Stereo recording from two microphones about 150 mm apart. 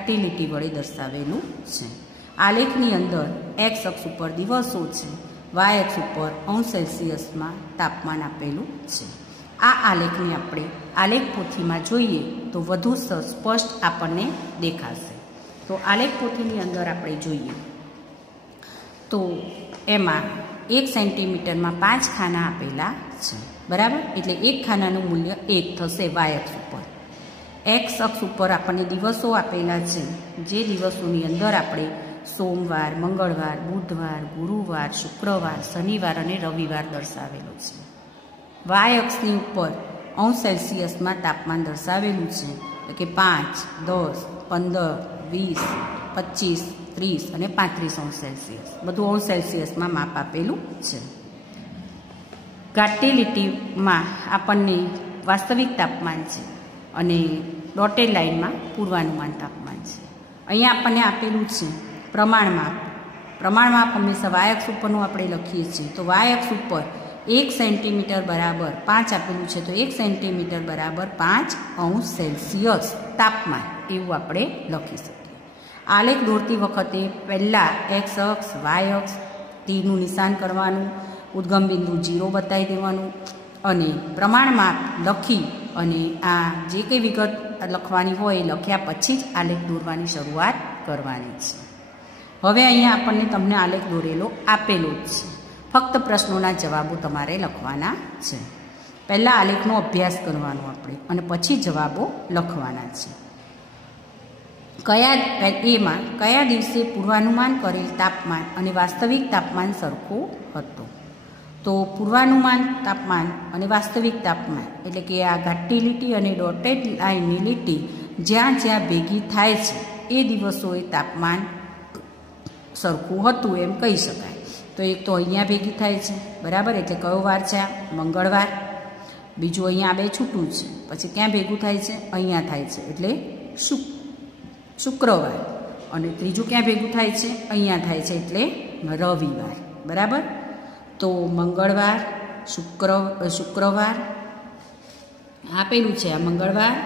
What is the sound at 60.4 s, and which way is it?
A woman's voice, 20° left (ahead or behind).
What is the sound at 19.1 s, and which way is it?
A man's voice, 20° left (ahead or behind).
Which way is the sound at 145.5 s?
40° left (ahead or behind).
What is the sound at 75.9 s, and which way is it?
A woman's voice, 20° left (ahead or behind).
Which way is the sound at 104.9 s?
20° left (ahead or behind).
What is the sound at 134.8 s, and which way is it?
A woman's voice, 20° left (ahead or behind).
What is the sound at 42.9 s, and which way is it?
A woman's voice, 20° left (ahead or behind).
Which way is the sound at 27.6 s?
20° left (ahead or behind).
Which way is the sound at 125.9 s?
20° left (ahead or behind).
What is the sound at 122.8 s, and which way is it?
A man's voice, 20° left (ahead or behind).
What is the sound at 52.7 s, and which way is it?
A woman's voice, 15° left (ahead or behind).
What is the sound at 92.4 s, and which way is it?
A man's voice, 20° left (ahead or behind).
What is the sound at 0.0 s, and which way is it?
A man's voice, 15° left (ahead or behind).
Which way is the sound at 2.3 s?
20° left (ahead or behind).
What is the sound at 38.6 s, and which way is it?
A woman's voice, 15° left (ahead or behind).